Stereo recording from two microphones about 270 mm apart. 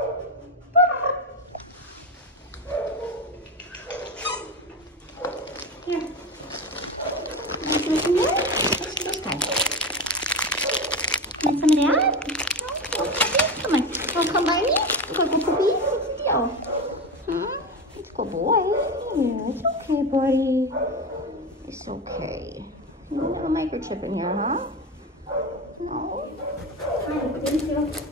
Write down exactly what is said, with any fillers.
Here. Want some more? This, this time. Want some of that? No? Come on. Want to come by me? You want to go puppies? What's the deal? Hmm? It's a good boy. Yeah, it's okay, buddy. It's okay. You don't have a microchip in here, huh? No? Hi, thank you.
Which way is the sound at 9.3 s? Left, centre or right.
Centre.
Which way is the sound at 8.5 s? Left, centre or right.
Centre.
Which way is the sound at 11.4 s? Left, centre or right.
Centre.